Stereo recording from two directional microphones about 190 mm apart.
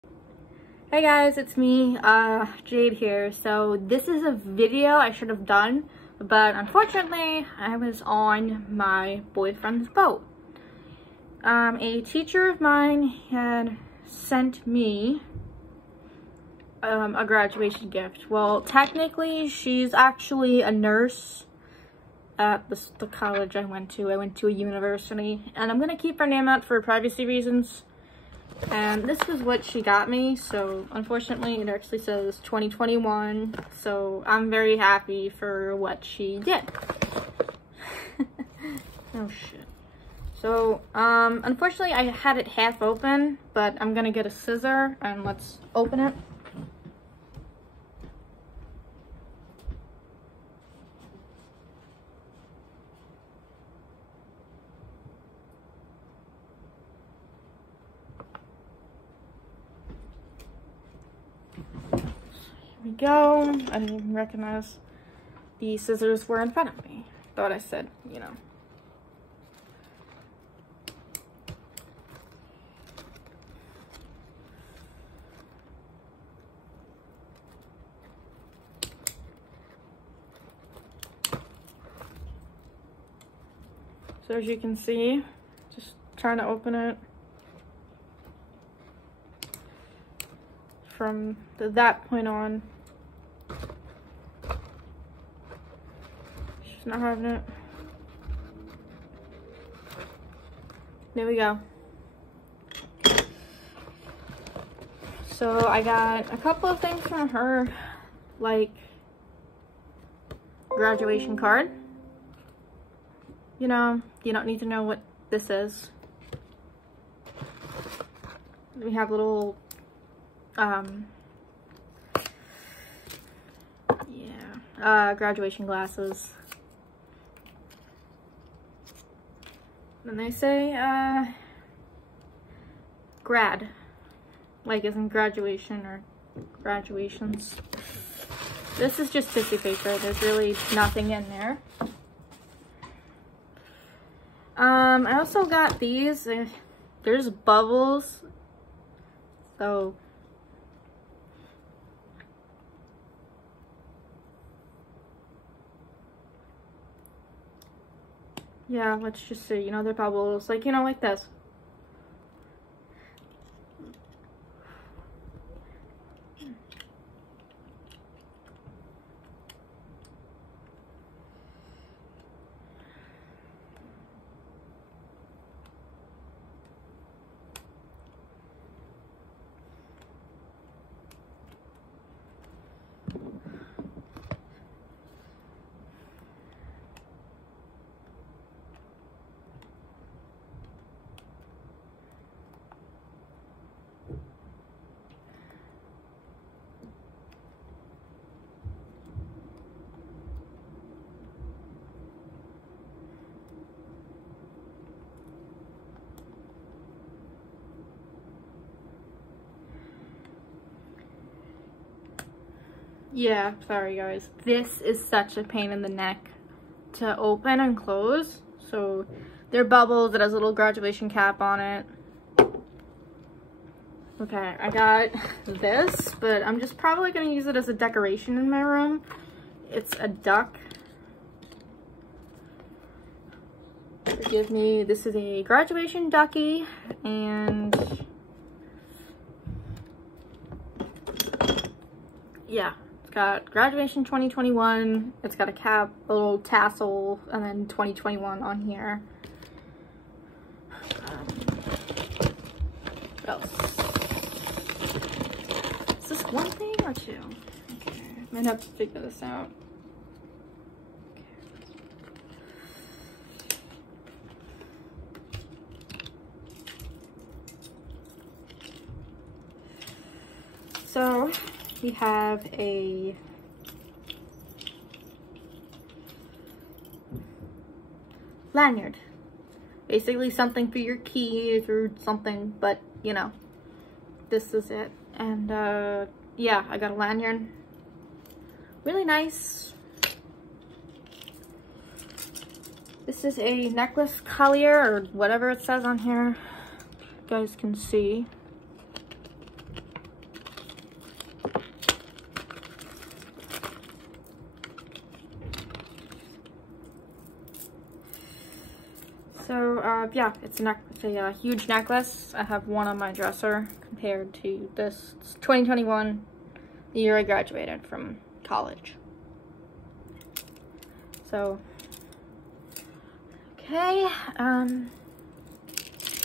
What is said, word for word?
Hey guys, it's me, uh, Jade here. So this is a video I should have done, but unfortunately I was on my boyfriend's boat. Um, a teacher of mine had sent me um, a graduation gift. Well, technically she's actually a nurse at the, the college I went to. I went to a university, and I'm gonna keep her name out for privacy reasons. And this is what she got me. So unfortunately it actually says twenty twenty-one, so I'm very happy for what she did. Oh shit. So um unfortunately I had it half open, but I'm gonna get a scissor and let's open it. We go. I didn't even recognize the scissors were in front of me. Thought I said, you know. So as you can see, just trying to open it from the, that point on. She's not having it. There we go. So I got a couple of things from her, like graduation card. You know, you don't need to know what this is. We have little um yeah uh graduation glasses, and they say uh grad, like isn't graduation or graduations. This is just tissue paper. There's really nothing in there. um I also got these. There's bubbles, so yeah, let's just see, you know, they're bubbles, like, you know, like this. Yeah, sorry guys. This is such a pain in the neck to open and close. So they're bubbles, it has a little graduation cap on it. Okay, I got this, but I'm just probably gonna use it as a decoration in my room. It's a duck. Forgive me, this is a graduation ducky, and yeah. It's got graduation twenty twenty-one, it's got a cap, a little tassel, and then twenty twenty-one on here. Um, what else? Is this one thing or two? Okay, I might have to figure this out. Okay. So, we have a lanyard, basically something for your keys or something, but you know, this is it. And uh, yeah, I got a lanyard, really nice. This is a necklace collier or whatever it says on here, you guys can see. So, uh, yeah, it's a, it's a uh, huge necklace. I have one on my dresser compared to this. It's twenty twenty-one, the year I graduated from college. So, okay, um,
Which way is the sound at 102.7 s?
45° left (ahead or behind).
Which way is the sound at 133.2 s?
10° left (ahead or behind).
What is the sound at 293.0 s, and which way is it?
A woman's voice, 10° left (ahead or behind).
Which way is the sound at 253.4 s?
30° right (ahead or behind).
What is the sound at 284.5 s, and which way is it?
A woman's voice, 10° left (ahead or behind).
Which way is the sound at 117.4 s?
25° right (ahead or behind).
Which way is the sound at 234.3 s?
20° left (ahead or behind).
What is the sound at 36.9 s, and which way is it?
Clip-clop, 25° right (ahead or behind).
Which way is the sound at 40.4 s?
10° left (ahead or behind).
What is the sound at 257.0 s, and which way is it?
Speech, 10° left (ahead or behind).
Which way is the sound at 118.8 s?
10° left (ahead or behind).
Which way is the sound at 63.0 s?
10° left (ahead or behind).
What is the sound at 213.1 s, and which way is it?
A woman's voice, 10° left (ahead or behind).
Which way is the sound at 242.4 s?
10° left (ahead or behind).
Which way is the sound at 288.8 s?
10° left (ahead or behind).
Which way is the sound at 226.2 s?
10° left (ahead or behind).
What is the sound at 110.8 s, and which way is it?
Speech, 10° left (ahead or behind).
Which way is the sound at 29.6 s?
10° left (ahead or behind).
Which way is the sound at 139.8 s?
10° left (ahead or behind).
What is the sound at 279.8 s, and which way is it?
A woman's voice, 10° left (ahead or behind).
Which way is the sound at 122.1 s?
10° left (ahead or behind).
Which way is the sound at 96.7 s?
10° left (ahead or behind).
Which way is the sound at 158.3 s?
10° left (ahead or behind).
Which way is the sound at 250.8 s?
30° right (ahead or behind).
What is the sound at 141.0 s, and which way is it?
Speech, 5° right (ahead or behind).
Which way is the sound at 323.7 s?
Centre (ahead or behind).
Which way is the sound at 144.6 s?
10° left (ahead or behind).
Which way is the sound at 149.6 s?
10° left (ahead or behind).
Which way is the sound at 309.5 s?
10° left (ahead or behind).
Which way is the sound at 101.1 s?
10° left (ahead or behind).